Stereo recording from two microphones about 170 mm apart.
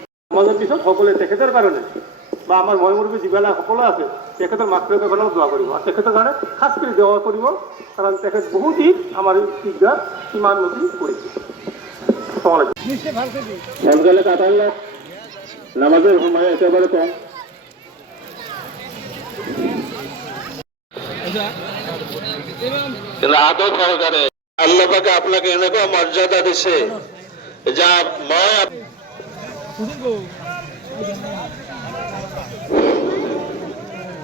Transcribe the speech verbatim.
সমাজৰ পিছত সকলোৱে তেখেতৰ কাৰণে বা আমাৰ মই মুৰব্বী যিবিলাক সকলো আছে তেখেতৰ মাক দেউতাকৰ কাৰণেও দোৱা কৰিব আৰু তেখেতৰ কাৰণে খাস কৰি দোৱা কৰিব কাৰণ তেখেত বহুতই আমাৰ ঈদগাহ সীমান্নতি কৰিছে। সোনকালে কাটালে নামাজের সময় একেবারে কম। আদর সহকারে আল্লাহ পাকে আপনাকে এনেকুৱা মর্যাদা দিছে যা মই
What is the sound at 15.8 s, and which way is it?
Speech, 50° right (ahead or behind).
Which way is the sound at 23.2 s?
35° left (ahead or behind).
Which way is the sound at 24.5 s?
70° left (ahead or behind).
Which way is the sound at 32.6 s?
65° left (ahead or behind).